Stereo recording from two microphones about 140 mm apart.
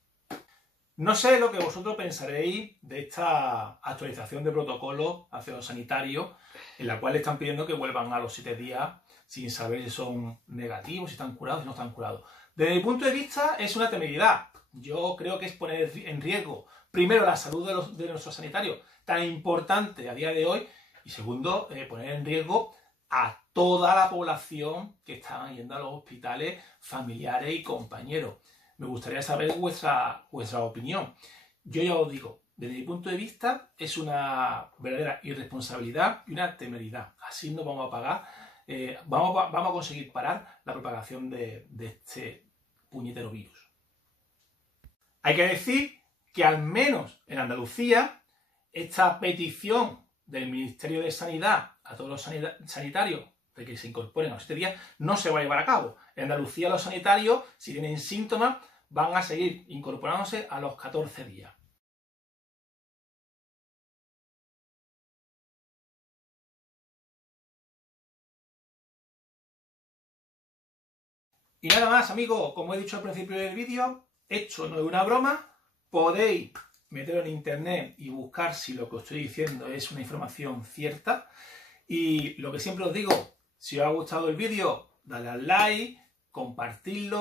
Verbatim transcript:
No sé lo que vosotros pensaréis de esta actualización de protocolo hacia los sanitarios, en la cual están pidiendo que vuelvan a los siete días sin saber si son negativos, si están curados, si no están curados. Desde mi punto de vista es una temeridad. Yo creo que es poner en riesgo, primero, la salud de, los, de nuestros sanitarios, tan importante a día de hoy, y segundo, eh, poner en riesgo a toda la población que está yendo a los hospitales, familiares y compañeros. Me gustaría saber vuestra, vuestra opinión. Yo ya os digo, desde mi punto de vista es una verdadera irresponsabilidad y una temeridad. Así no vamos a pagar, eh, vamos, a, vamos a conseguir parar la propagación de, de este puñetero virus. Hay que decir que al menos en Andalucía esta petición del Ministerio de Sanidad a todos los sanitarios de que se incorporen a los siete días no se va a llevar a cabo. En Andalucía los sanitarios, si tienen síntomas, van a seguir incorporándose a los catorce días. Y nada más, amigos, como he dicho al principio del vídeo, esto no es una broma, podéis meteros en internet y buscar si lo que os estoy diciendo es una información cierta. Y lo que siempre os digo, si os ha gustado el vídeo, dale al like, compartidlo.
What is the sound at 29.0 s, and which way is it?
Speech, centre (ahead or behind).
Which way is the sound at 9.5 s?
Centre (ahead or behind).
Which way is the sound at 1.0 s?
5° right (ahead or behind).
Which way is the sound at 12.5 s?
Centre (ahead or behind).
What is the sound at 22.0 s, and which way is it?
Speech, centre (ahead or behind).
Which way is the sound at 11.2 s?
Centre (ahead or behind).